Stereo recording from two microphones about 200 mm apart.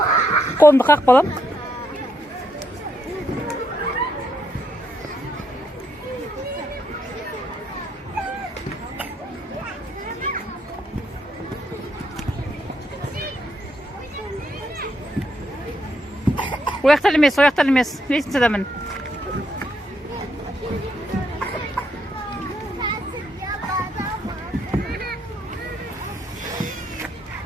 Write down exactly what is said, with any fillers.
Қолымды қақып балам. Ояқтар емес, ояқтар емес. Лестницадамын.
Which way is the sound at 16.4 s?
25° left (ahead or behind).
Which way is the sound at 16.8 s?
Centre (ahead or behind).